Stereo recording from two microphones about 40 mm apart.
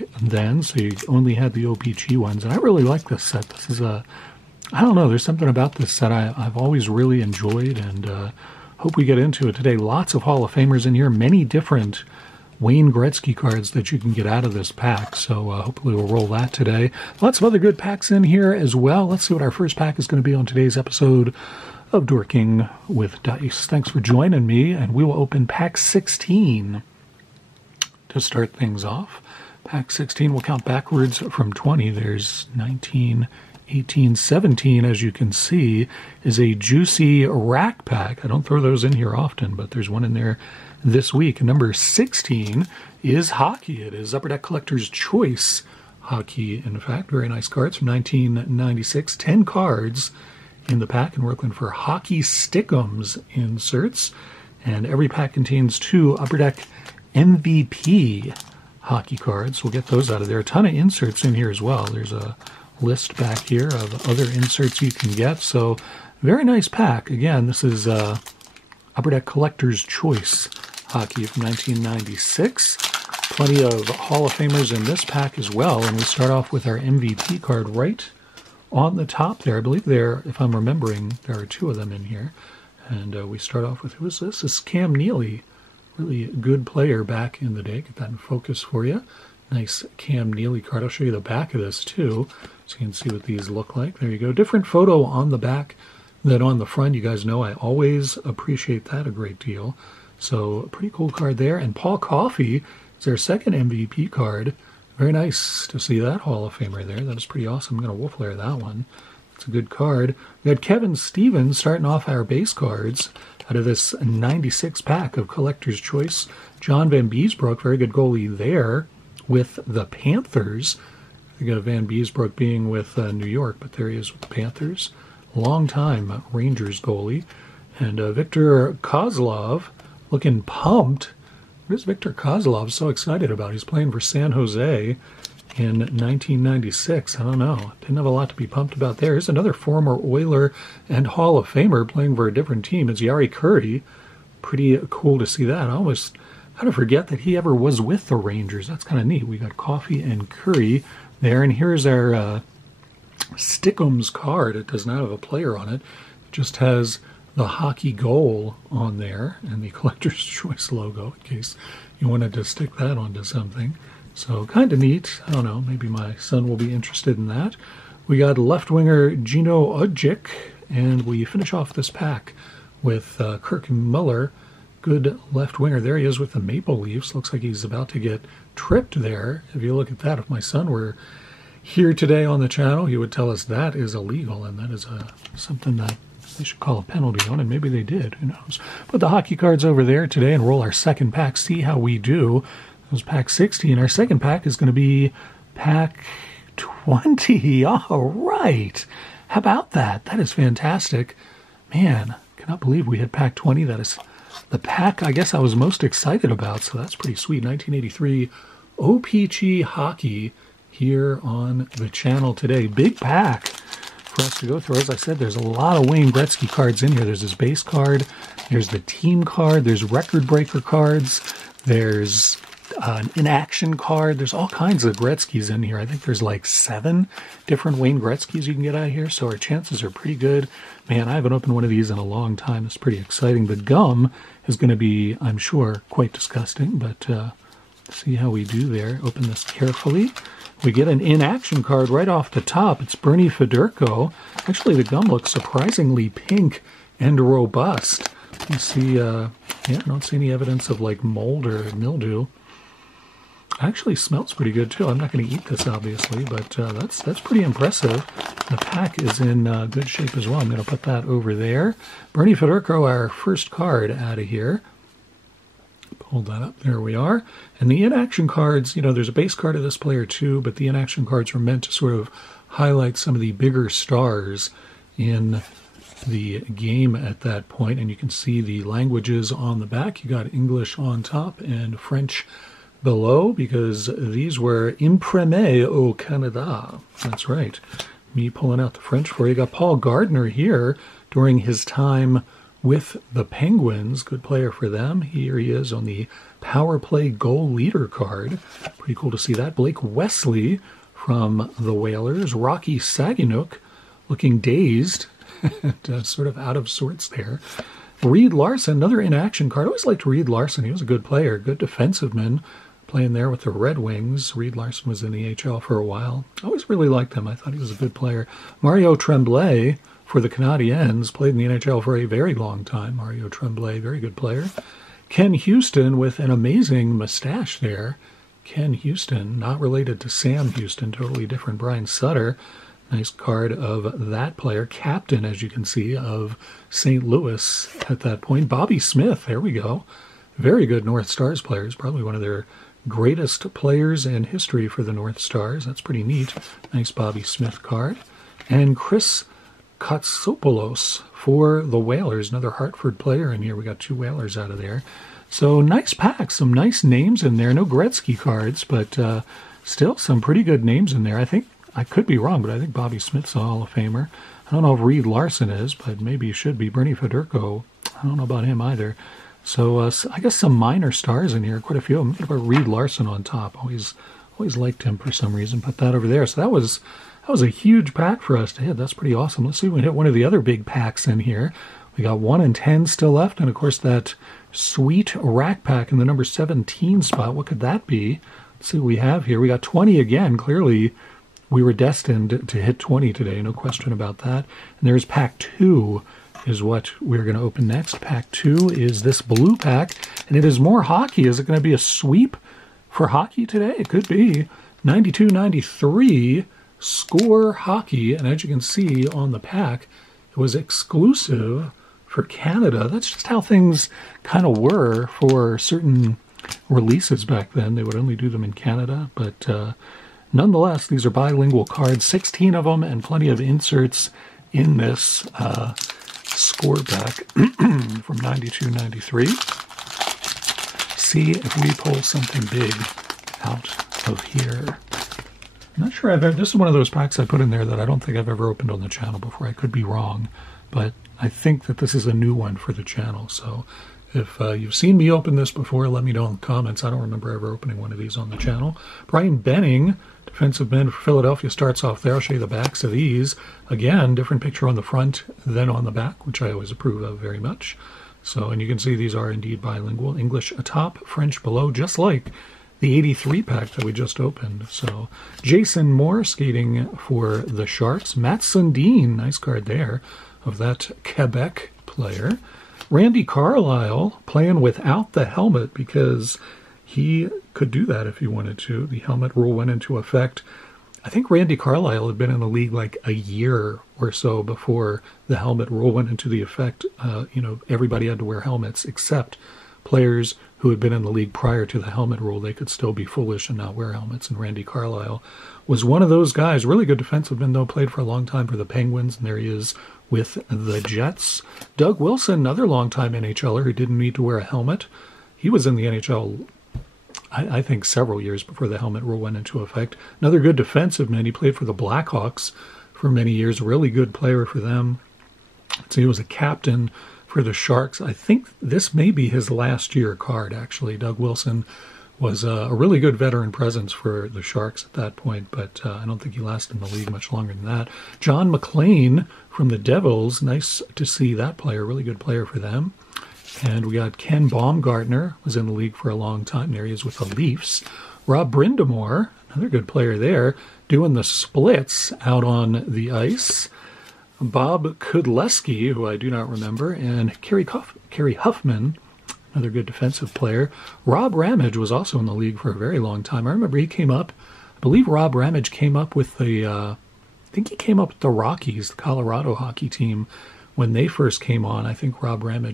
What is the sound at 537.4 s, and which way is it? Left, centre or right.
Speech, right.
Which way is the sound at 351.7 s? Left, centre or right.
Centre.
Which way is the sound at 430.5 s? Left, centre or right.
Centre.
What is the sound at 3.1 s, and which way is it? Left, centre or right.
Speech, right.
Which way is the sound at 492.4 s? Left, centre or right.
Centre.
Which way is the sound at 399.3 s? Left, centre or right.
Centre.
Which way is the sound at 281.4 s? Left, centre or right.
Centre.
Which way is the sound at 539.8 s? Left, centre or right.
Centre.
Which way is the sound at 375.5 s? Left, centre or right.
Right.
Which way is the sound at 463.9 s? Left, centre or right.
Right.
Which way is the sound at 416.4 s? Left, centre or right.
Right.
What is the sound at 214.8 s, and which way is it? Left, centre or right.
Speech, centre.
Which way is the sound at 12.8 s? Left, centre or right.
Right.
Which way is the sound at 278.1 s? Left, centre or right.
Right.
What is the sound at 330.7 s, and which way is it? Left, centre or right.
Speech, right.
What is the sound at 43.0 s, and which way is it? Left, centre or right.
Speech, right.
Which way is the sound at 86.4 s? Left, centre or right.
Centre.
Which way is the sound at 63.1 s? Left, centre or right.
Centre.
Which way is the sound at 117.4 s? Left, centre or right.
Centre.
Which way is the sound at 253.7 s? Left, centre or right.
Right.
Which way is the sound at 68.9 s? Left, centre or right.
Centre.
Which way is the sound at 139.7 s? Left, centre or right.
Right.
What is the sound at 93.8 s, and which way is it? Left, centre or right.
Speech, centre.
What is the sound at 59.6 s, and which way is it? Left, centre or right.
Speech, centre.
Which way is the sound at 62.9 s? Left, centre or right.
Right.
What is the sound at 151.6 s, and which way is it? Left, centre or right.
Speech, right.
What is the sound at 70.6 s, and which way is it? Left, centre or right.
Speech, centre.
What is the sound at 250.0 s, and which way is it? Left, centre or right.
Speech, centre.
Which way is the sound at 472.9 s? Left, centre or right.
Right.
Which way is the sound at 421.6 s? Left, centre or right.
Centre.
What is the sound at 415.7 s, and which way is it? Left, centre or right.
Speech, centre.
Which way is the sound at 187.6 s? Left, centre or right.
Right.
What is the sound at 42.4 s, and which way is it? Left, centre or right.
Speech, centre.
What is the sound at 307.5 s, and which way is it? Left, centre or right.
Speech, centre.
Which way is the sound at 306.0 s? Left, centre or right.
Centre.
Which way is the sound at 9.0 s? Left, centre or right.
Centre.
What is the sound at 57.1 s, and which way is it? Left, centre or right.
Speech, right.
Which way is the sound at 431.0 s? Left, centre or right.
Centre.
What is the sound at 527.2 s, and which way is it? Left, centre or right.
Speech, centre.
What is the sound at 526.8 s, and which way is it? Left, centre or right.
Speech, centre.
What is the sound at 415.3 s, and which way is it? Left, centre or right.
Speech, right.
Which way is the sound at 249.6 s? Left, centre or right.
Centre.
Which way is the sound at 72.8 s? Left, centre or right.
Centre.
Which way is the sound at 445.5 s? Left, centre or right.
Centre.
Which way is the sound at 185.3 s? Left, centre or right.
Right.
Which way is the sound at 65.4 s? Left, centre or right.
Centre.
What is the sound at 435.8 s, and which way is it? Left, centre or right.
Speech, right.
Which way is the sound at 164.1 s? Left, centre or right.
Centre.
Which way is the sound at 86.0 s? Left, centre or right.
Right.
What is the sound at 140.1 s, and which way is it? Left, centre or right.
Speech, centre.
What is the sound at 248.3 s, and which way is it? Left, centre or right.
Speech, centre.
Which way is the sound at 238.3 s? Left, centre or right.
Centre.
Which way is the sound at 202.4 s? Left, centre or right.
Right.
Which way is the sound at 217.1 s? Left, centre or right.
Right.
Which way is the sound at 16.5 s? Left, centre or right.
Right.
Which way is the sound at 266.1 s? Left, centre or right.
Centre.